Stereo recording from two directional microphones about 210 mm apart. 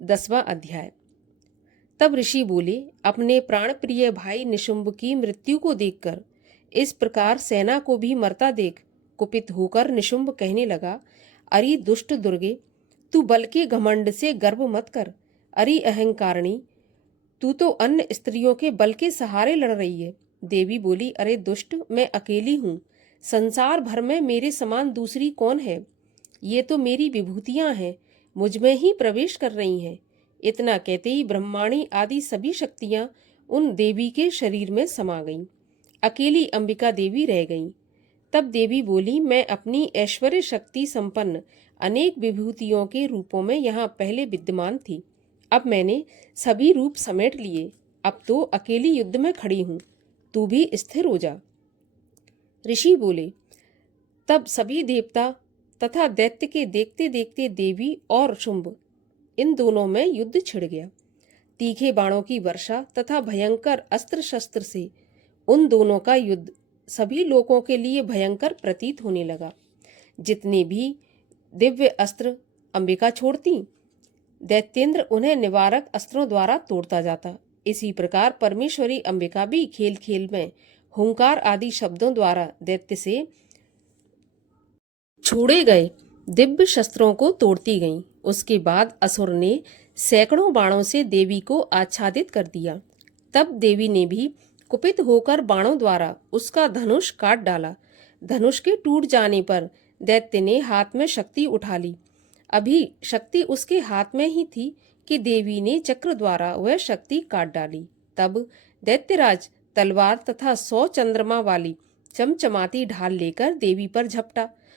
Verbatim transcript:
दसवां अध्याय। तब ऋषि बोले, अपने प्राण प्रिय भाई निशुंभ की मृत्यु को देखकर, इस प्रकार सेना को भी मरता देख कुपित होकर निशुंभ कहने लगा, अरे दुष्ट दुर्गे, तू बल के घमंड से गर्व मत कर। अरे अहंकारिणी, तू तो अन्य स्त्रियों के बल के सहारे लड़ रही है। देवी बोली, अरे दुष्ट, मैं अकेली हूँ, संसार भर में मेरे समान दूसरी कौन है। ये तो मेरी विभूतियाँ हैं, मुझ में ही प्रवेश कर रही हैं। इतना कहते ही ब्रह्माणी आदि सभी शक्तियाँ उन देवी के शरीर में समा गईं। अकेली अंबिका देवी रह गईं। तब देवी बोली, मैं अपनी ऐश्वर्य शक्ति संपन्न अनेक विभूतियों के रूपों में यहाँ पहले विद्यमान थी। अब मैंने सभी रूप समेट लिए। अब तो अकेली युद्ध में खड़ी हूँ, तू भी स्थिर हो जा। ऋषि बोले, तब सभी देवता तथा दैत्य के देखते देखते देवी और शुंभ इन दोनों में युद्ध छिड़ गया। तीखे बाणों की वर्षा तथा भयंकर अस्त्र शस्त्र से उन दोनों का युद्ध सभी लोगों के लिए भयंकर प्रतीत होने लगा। जितने भी दिव्य अस्त्र अंबिका छोड़ती, दैत्येंद्र उन्हें निवारक अस्त्रों द्वारा तोड़ता जाता। इसी प्रकार परमेश्वरी अंबिका भी खेल खेल में हुंकार आदि शब्दों द्वारा दैत्य से छोड़े गए दिव्य शस्त्रों को तोड़ती गईं। उसके बाद असुर ने सैकड़ों बाणों से देवी को आच्छादित कर दिया। तब देवी ने भी कुपित होकर बाणों द्वारा उसका धनुष काट डाला। धनुष के टूट जाने पर दैत्य ने हाथ में शक्ति उठा ली। अभी शक्ति उसके हाथ में ही थी कि देवी ने चक्र द्वारा वह शक्ति काट डाली। तब दैत्यराज तलवार तथा सौ चंद्रमा वाली चमचमाती ढाल लेकर देवी पर झपटा।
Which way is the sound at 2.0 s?
40° right (ahead or behind).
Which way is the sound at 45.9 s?
35° right (ahead or behind).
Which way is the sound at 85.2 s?
35° right (ahead or behind).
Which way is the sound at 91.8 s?
35° right (ahead or behind).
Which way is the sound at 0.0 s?
35° right (ahead or behind).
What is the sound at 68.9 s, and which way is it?
A woman's voice, 35° right (ahead or behind).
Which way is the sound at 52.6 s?
35° right (ahead or behind).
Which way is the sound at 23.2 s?
35° right (ahead or behind).